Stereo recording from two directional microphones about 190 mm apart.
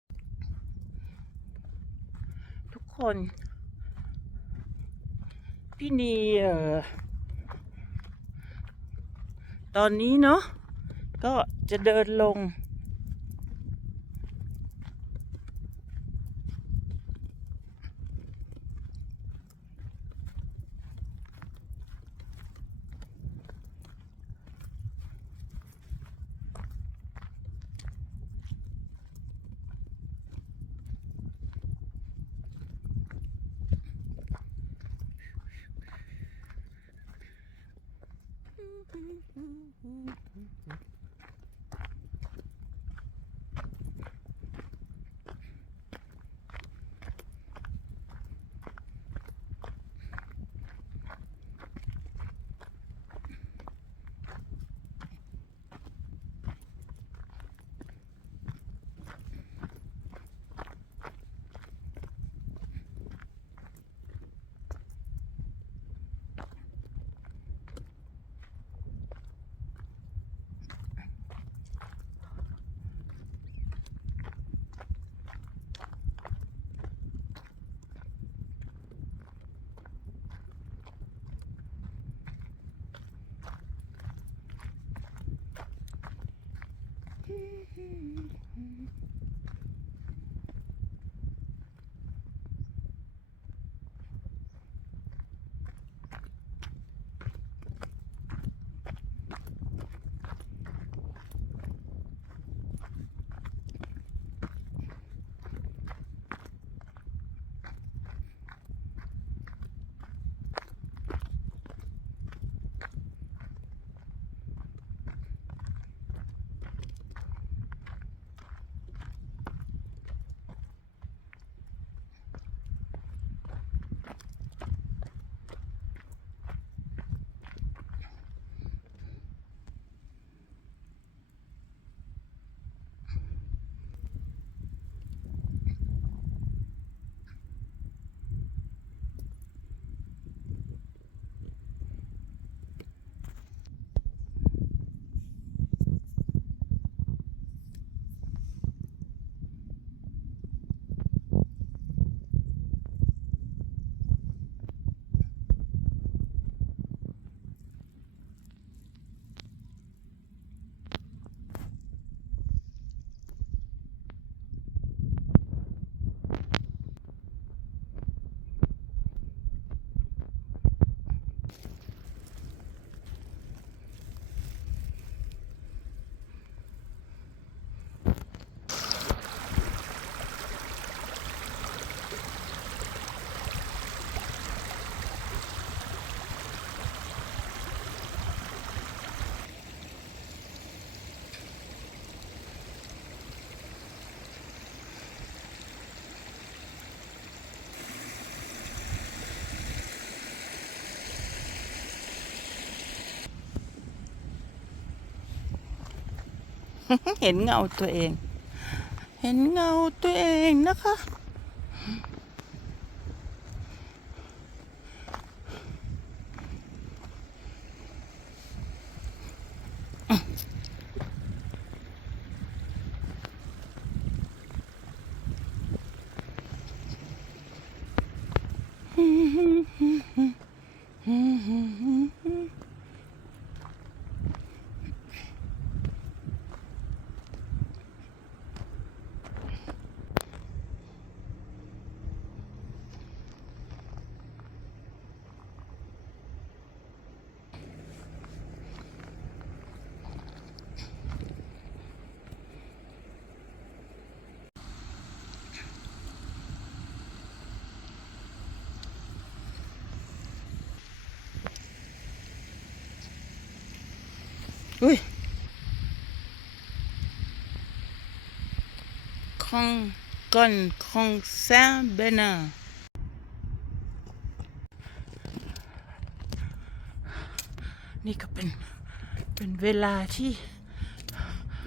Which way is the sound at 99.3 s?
10° right (ahead or behind).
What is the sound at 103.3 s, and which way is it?
Biting, centre (ahead or behind).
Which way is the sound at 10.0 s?
10° right (ahead or behind).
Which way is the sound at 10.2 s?
Centre (ahead or behind).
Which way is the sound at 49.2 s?
10° right (ahead or behind).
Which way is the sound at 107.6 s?
15° right (ahead or behind).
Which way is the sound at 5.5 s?
Centre (ahead or behind).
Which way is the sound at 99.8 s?
5° right (ahead or behind).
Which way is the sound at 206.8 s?
5° right (ahead or behind).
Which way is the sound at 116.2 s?
10° right (ahead or behind).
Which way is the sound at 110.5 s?
10° right (ahead or behind).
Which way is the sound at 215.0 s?
5° left (ahead or behind).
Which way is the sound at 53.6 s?
Centre (ahead or behind).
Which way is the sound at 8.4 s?
Centre (ahead or behind).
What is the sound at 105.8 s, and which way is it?
Walk, 10° right (ahead or behind).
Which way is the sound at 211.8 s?
5° right (ahead or behind).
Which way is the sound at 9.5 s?
Centre (ahead or behind).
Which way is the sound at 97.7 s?
5° right (ahead or behind).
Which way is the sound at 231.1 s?
10° right (ahead or behind).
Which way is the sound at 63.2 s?
15° right (ahead or behind).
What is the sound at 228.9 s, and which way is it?
Humming, 10° right (ahead or behind).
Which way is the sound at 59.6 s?
5° right (ahead or behind).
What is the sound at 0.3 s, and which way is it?
Dog, 5° left (ahead or behind).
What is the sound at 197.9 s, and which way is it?
Stream, 60° right (ahead or behind).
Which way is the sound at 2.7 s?
5° left (ahead or behind).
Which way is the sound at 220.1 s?
Centre (ahead or behind).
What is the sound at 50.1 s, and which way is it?
Horse, 15° right (ahead or behind).